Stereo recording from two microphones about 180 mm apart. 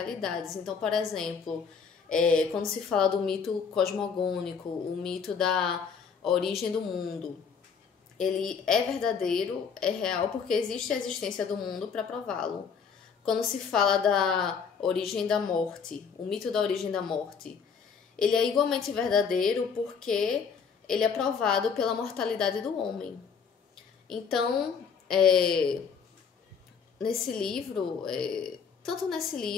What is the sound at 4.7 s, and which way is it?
Speech, 25° left (ahead or behind).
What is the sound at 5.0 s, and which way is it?
A woman's voice, centre (ahead or behind).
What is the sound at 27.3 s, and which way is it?
A woman's voice, 5° left (ahead or behind).